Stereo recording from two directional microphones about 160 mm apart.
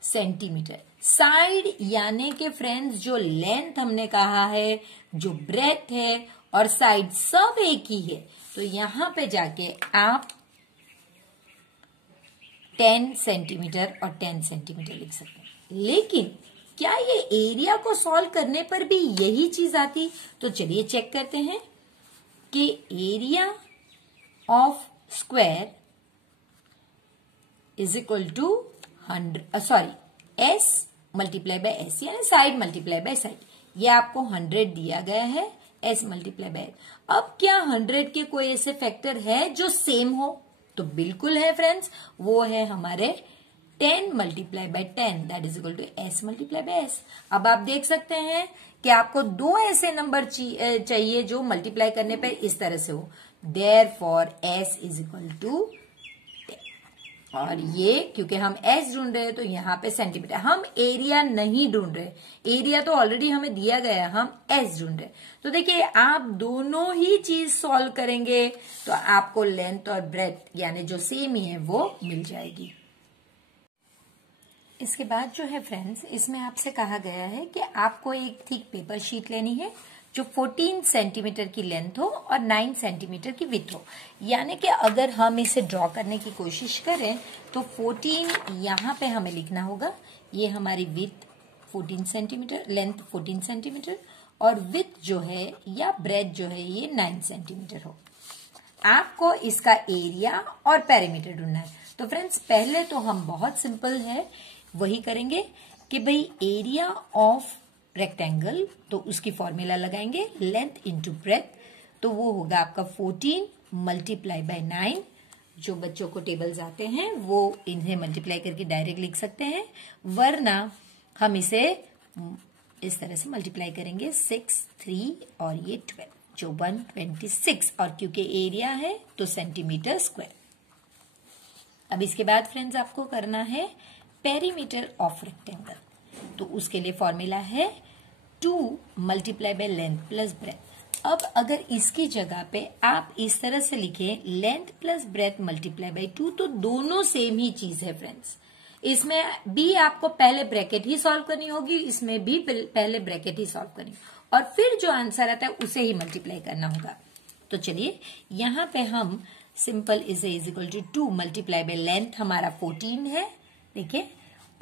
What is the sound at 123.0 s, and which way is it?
A woman's voice, 50° left (ahead or behind).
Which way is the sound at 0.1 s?
25° left (ahead or behind).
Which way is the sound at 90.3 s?
30° left (ahead or behind).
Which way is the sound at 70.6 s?
20° left (ahead or behind).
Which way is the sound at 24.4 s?
30° left (ahead or behind).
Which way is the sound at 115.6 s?
30° left (ahead or behind).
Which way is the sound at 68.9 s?
20° left (ahead or behind).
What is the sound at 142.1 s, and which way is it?
A woman's voice, 40° left (ahead or behind).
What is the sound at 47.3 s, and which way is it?
A woman's voice, 30° left (ahead or behind).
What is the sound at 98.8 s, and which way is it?
A woman's voice, 20° left (ahead or behind).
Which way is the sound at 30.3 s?
30° left (ahead or behind).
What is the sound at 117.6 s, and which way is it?
A woman's voice, 50° left (ahead or behind).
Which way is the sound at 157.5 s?
45° left (ahead or behind).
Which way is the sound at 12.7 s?
30° left (ahead or behind).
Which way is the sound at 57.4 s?
25° left (ahead or behind).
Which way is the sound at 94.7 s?
30° left (ahead or behind).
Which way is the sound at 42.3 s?
35° left (ahead or behind).